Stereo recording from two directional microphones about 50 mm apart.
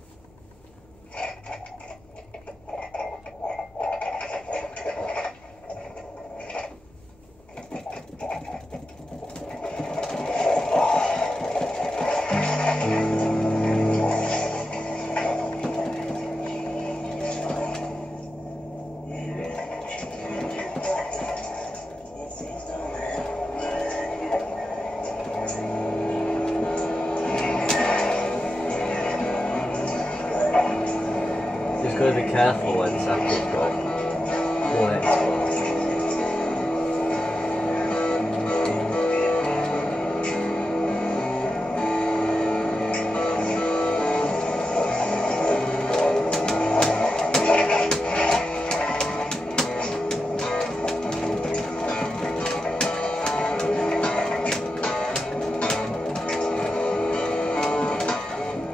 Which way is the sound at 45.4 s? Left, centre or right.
Left.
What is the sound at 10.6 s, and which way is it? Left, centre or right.
Music, centre.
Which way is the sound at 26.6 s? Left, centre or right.
Centre.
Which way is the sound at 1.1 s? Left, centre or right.
Centre.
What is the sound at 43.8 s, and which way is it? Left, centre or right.
Music, left.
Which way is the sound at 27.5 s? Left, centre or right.
Centre.